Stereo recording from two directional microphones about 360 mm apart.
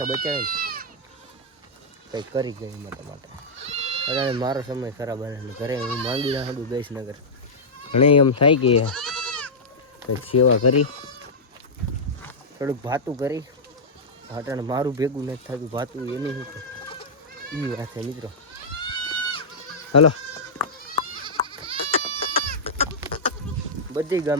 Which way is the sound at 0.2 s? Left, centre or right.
Right.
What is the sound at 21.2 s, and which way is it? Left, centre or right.
Goat, centre.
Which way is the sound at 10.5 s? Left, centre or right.
Left.